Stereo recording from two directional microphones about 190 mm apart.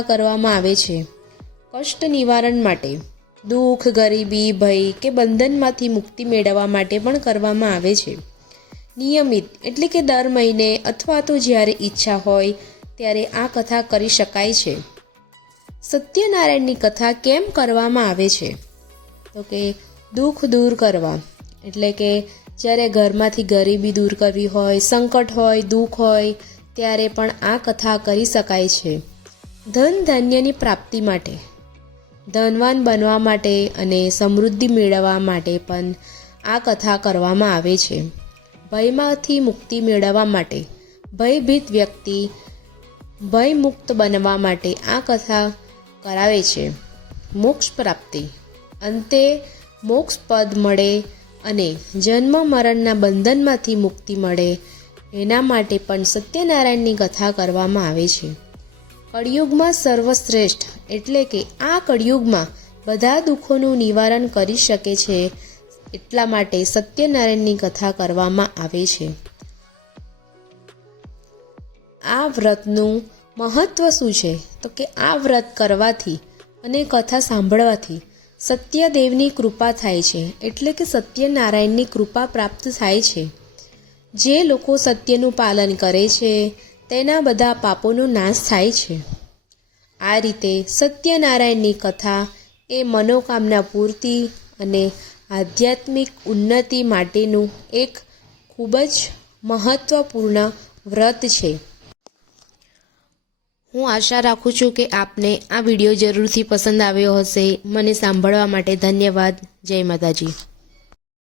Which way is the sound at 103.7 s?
65° left (ahead or behind).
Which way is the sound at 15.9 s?
45° left (ahead or behind).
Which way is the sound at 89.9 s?
45° left (ahead or behind).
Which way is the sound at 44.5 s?
50° left (ahead or behind).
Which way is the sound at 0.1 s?
45° left (ahead or behind).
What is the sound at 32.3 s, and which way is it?
Speech, 45° left (ahead or behind).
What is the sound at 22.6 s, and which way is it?
Speech, 45° left (ahead or behind).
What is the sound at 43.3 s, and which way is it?
Speech, 50° left (ahead or behind).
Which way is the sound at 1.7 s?
30° left (ahead or behind).